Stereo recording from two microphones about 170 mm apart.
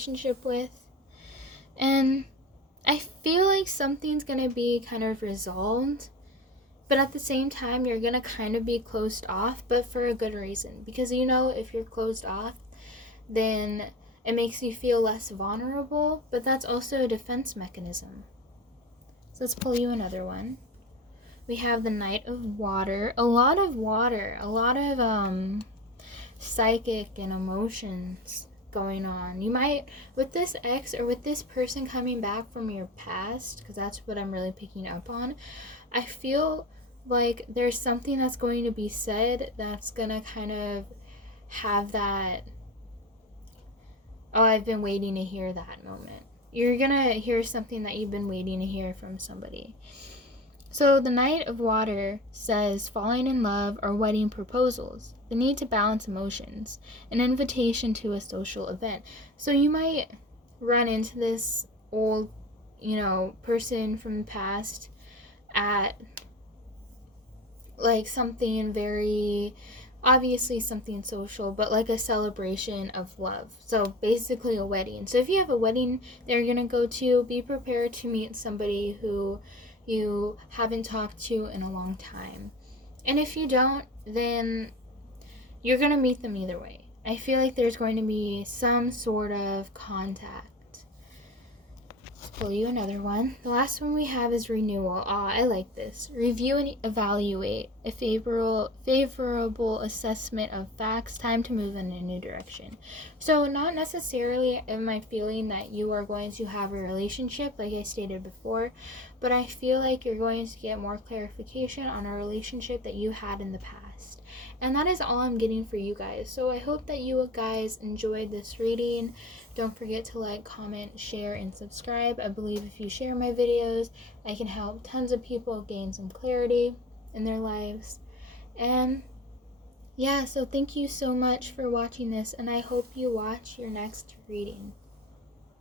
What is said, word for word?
relationship with. And I feel like something's gonna be kind of resolved, but at the same time, you're gonna kind of be closed off, but for a good reason. Because, you know, if you're closed off, then it makes you feel less vulnerable, but that's also a defense mechanism. So let's pull you another one. We have the Knight of Water. A lot of water, a lot of um, psychic and emotions going on. You might, with this ex or with this person coming back from your past, because that's what I'm really picking up on, I feel like there's something that's going to be said that's going to kind of have that, oh, I've been waiting to hear that moment. You're going to hear something that you've been waiting to hear from somebody. So the Knight of Water says falling in love or wedding proposals, the need to balance emotions, an invitation to a social event. So you might run into this old, you know, person from the past at like something very, obviously something social, but like a celebration of love. So basically a wedding. So if you have a wedding that you're going to go to, be prepared to meet somebody who you haven't talked to in a long time. And if you don't, then you're going to meet them either way. I feel like there's going to be some sort of contact. Let's pull you another one. The last one we have is renewal. Ah, I like this. Review and evaluate. A favorable favorable assessment of facts. Time to move in a new direction. So not necessarily am I feeling that you are going to have a relationship, like I stated before, but I feel like you're going to get more clarification on a relationship that you had in the past. And that is all I'm getting for you guys. So I hope that you guys enjoyed this reading. Don't forget to like, comment, share, and subscribe. I believe if you share my videos, I can help tons of people gain some clarity in their lives. And yeah, so thank you so much for watching this, and I hope you watch your next reading.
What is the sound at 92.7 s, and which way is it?
A woman's voice, 45° right (ahead or behind).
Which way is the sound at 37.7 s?
50° right (ahead or behind).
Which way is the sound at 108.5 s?
60° right (ahead or behind).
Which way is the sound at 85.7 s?
50° right (ahead or behind).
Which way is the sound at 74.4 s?
50° right (ahead or behind).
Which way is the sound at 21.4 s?
55° right (ahead or behind).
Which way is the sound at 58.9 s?
50° right (ahead or behind).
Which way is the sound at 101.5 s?
45° right (ahead or behind).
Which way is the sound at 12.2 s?
50° right (ahead or behind).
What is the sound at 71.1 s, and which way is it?
A woman's voice, 50° right (ahead or behind).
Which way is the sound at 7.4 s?
55° right (ahead or behind).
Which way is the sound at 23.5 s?
50° right (ahead or behind).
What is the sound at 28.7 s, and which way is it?
A woman's voice, 55° right (ahead or behind).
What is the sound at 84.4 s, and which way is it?
Speech, 55° right (ahead or behind).